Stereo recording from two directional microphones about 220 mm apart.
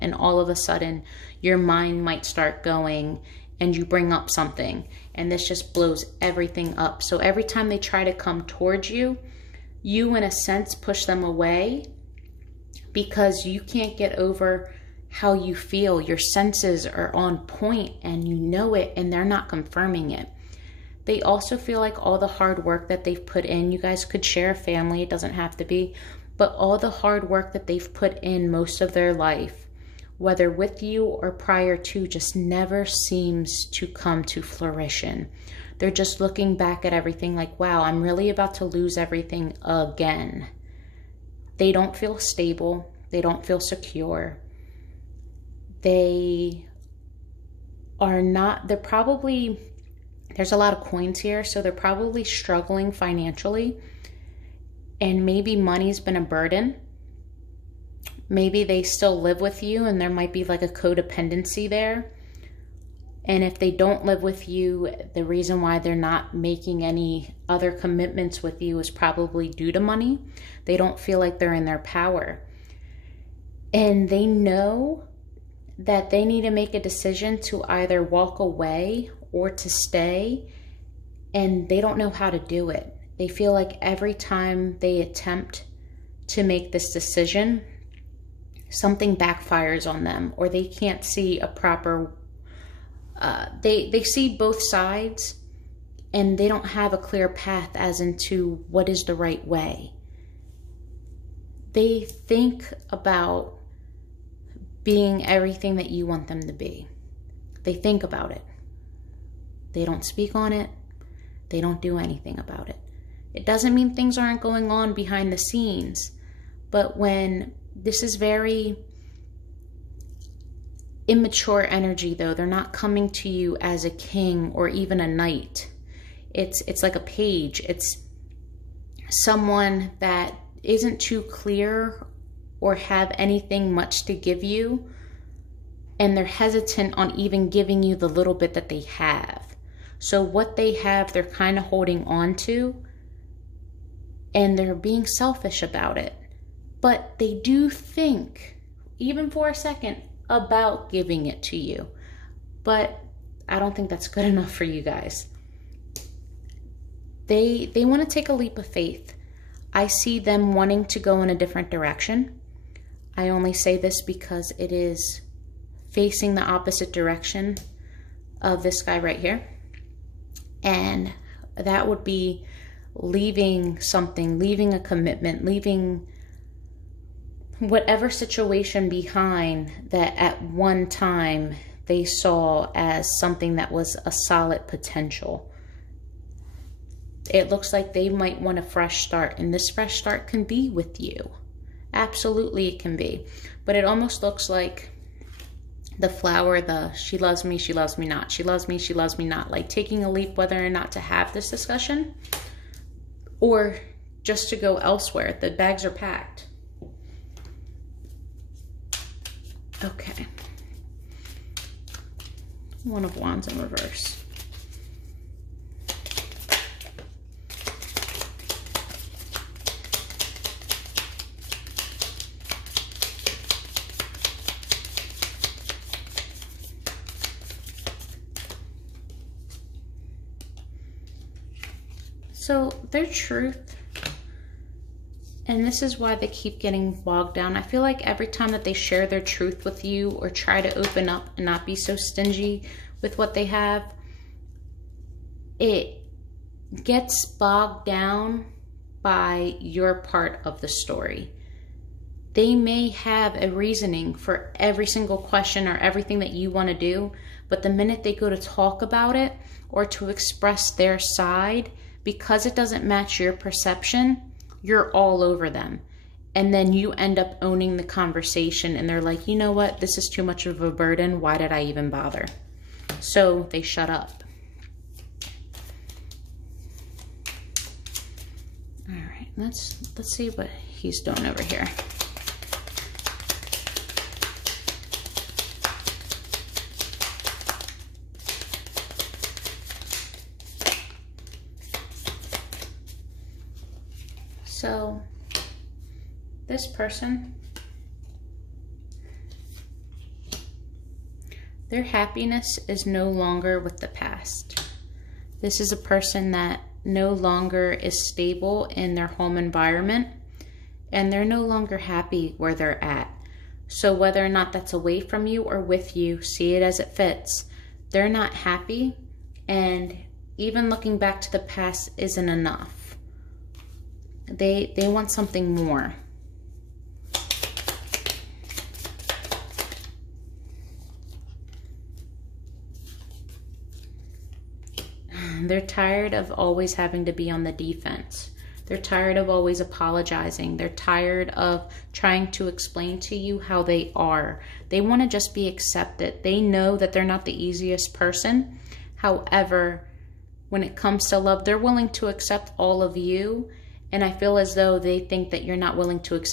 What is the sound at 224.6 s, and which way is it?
Shuffling cards, 10° left (ahead or behind).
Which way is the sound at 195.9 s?
45° left (ahead or behind).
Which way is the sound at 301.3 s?
45° left (ahead or behind).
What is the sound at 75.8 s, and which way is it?
A woman's voice, 40° left (ahead or behind).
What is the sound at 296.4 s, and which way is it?
A woman's voice, 45° left (ahead or behind).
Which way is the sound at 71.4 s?
45° left (ahead or behind).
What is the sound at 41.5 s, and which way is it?
A woman's voice, 45° left (ahead or behind).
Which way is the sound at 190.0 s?
45° left (ahead or behind).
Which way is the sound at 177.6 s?
45° left (ahead or behind).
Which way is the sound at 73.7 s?
45° left (ahead or behind).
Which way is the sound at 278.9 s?
45° left (ahead or behind).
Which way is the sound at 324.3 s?
40° left (ahead or behind).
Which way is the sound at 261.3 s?
45° left (ahead or behind).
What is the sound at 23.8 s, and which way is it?
A woman's voice, 45° left (ahead or behind).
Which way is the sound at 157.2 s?
40° left (ahead or behind).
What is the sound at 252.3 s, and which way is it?
A woman's voice, 45° left (ahead or behind).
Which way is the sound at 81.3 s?
45° left (ahead or behind).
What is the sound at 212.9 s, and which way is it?
Speech, 45° left (ahead or behind).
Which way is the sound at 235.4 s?
45° left (ahead or behind).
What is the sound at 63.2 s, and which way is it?
Speech, 45° left (ahead or behind).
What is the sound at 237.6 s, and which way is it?
A woman's voice, 45° left (ahead or behind).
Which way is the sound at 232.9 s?
45° left (ahead or behind).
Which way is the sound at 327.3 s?
20° left (ahead or behind).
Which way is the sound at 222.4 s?
10° left (ahead or behind).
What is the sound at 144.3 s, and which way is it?
A woman's voice, 45° left (ahead or behind).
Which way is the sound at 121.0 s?
45° left (ahead or behind).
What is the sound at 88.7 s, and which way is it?
A woman's voice, 40° left (ahead or behind).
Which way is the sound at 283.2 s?
15° left (ahead or behind).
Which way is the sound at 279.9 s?
45° left (ahead or behind).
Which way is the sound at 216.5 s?
15° left (ahead or behind).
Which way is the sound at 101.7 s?
45° left (ahead or behind).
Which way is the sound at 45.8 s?
45° left (ahead or behind).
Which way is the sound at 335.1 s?
45° left (ahead or behind).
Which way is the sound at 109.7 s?
45° left (ahead or behind).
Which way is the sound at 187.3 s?
45° left (ahead or behind).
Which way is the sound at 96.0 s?
45° left (ahead or behind).